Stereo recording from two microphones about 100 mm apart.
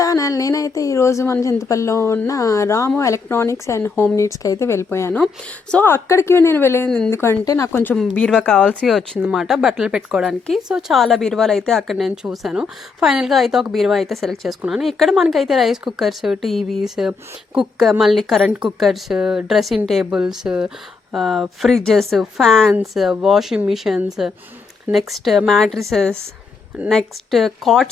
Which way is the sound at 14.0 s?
Centre (ahead or behind).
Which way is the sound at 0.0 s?
35° left (ahead or behind).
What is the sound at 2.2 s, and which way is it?
Speech, 30° left (ahead or behind).